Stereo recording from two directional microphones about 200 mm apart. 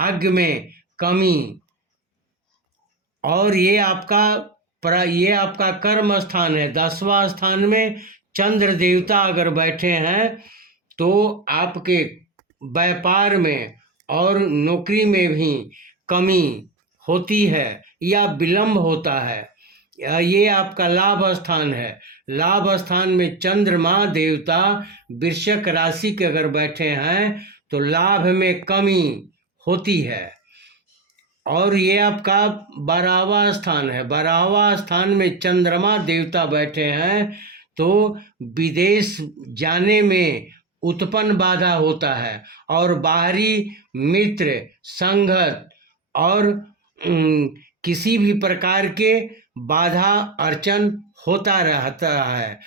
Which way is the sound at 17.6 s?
45° right (ahead or behind).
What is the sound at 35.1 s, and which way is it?
Speech, 60° right (ahead or behind).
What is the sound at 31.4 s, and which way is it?
Speech, 55° right (ahead or behind).